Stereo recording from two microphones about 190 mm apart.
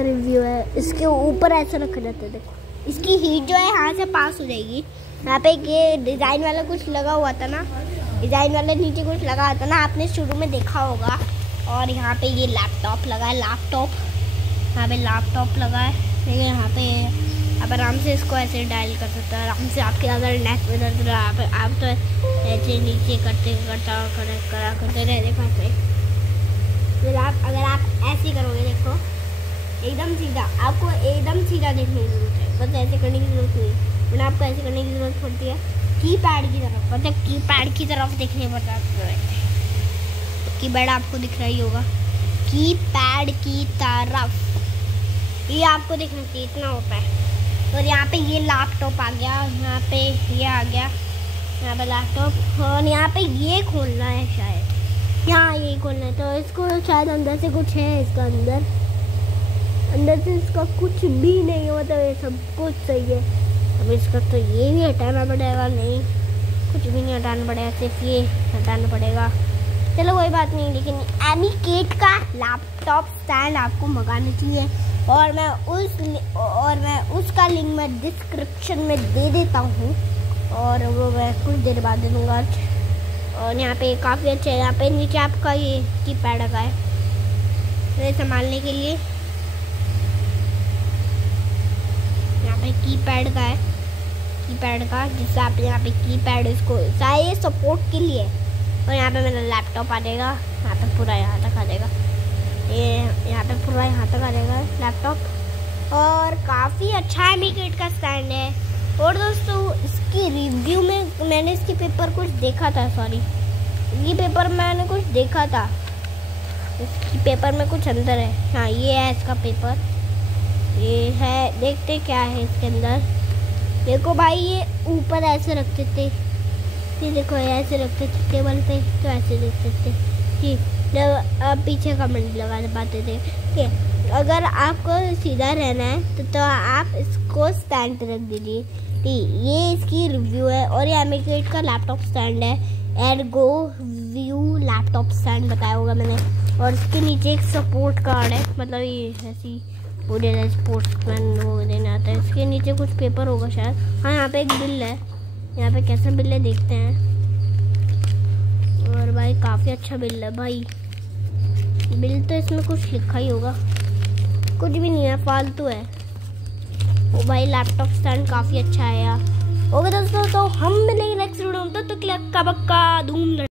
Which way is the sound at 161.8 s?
5° left (ahead or behind).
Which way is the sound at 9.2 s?
5° right (ahead or behind).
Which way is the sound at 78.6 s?
10° left (ahead or behind).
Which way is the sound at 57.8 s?
35° left (ahead or behind).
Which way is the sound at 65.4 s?
10° right (ahead or behind).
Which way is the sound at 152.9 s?
Centre (ahead or behind).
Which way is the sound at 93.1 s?
Centre (ahead or behind).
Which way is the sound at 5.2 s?
10° right (ahead or behind).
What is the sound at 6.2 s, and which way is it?
A woman's voice, 15° right (ahead or behind).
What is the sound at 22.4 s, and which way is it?
Speech, 5° right (ahead or behind).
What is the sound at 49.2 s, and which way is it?
A woman's voice, 20° right (ahead or behind).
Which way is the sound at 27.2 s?
5° right (ahead or behind).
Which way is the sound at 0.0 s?
20° left (ahead or behind).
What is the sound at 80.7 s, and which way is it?
A woman's voice, 15° left (ahead or behind).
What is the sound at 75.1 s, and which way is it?
Speech, 30° left (ahead or behind).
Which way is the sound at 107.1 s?
5° right (ahead or behind).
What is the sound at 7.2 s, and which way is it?
Speech, centre (ahead or behind).